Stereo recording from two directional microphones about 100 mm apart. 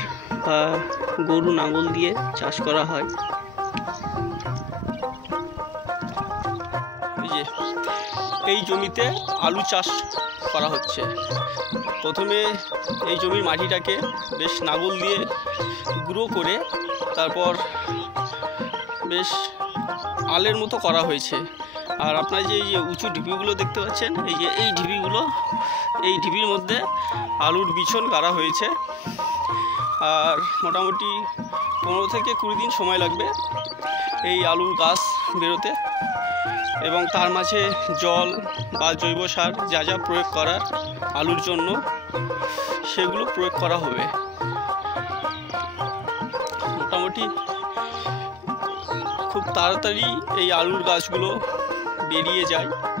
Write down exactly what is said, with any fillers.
গরু নাঙ্গল দিয়ে চাষ করা হয়। এই জমিতে আলু চাষ করা হচ্ছে। প্রথমে এই জমির মাটিটাকে বেশ নাঙ্গল দিয়ে গুঁড়ো করে তারপর বেশ আলের মতো করা হয়েছে। আর আপনার যে এই যে উঁচু ঢিপিগুলো দেখতে পাচ্ছেন, এই যে এই ঢিপিগুলো, এই ঢিপির মধ্যে আলুর বিছন গাড়া হয়েছে। আর মোটামুটি পনেরো থেকে কুড়ি দিন সময় লাগবে এই আলুর গাছ বেরোতে, এবং তার মাঝে জল বা জৈব সার যা যা প্রয়োগ করার আলুর জন্য সেগুলো প্রয়োগ করা হবে। মোটামুটি খুব তাড়াতাড়ি এই আলুর গাছগুলো বেরিয়ে যায়।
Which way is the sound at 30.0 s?
5° right (ahead or behind).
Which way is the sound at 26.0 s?
15° right (ahead or behind).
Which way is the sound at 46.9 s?
50° right (ahead or behind).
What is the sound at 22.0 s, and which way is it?
Music, 10° right (ahead or behind).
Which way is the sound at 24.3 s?
15° right (ahead or behind).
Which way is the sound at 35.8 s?
35° right (ahead or behind).